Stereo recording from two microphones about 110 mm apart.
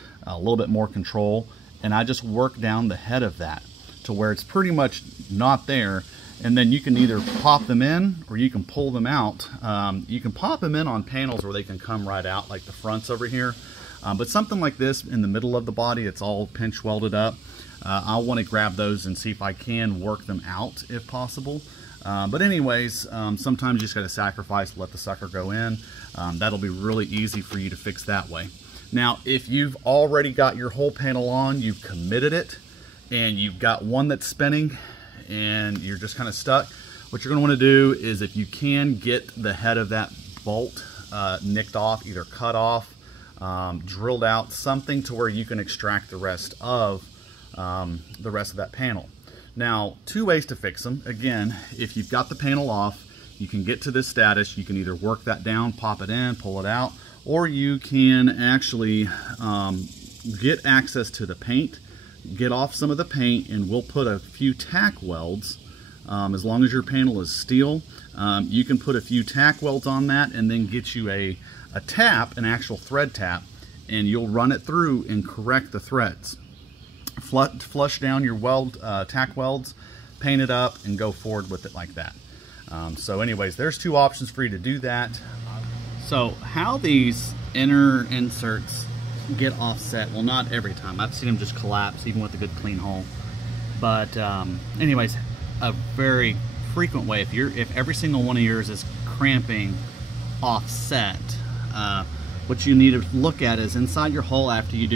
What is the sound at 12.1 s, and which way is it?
Speech, 25° left (ahead or behind).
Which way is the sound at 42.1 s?
30° left (ahead or behind).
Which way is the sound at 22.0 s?
30° left (ahead or behind).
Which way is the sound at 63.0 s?
25° left (ahead or behind).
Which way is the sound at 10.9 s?
5° left (ahead or behind).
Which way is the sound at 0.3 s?
10° right (ahead or behind).